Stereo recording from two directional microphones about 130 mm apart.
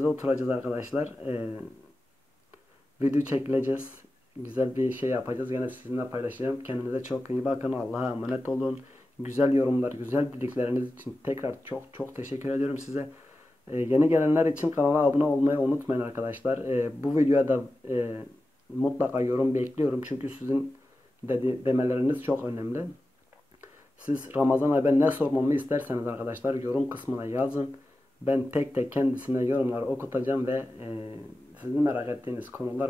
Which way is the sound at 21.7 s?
20° right (ahead or behind).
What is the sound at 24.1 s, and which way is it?
Speech, 15° right (ahead or behind).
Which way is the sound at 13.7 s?
20° right (ahead or behind).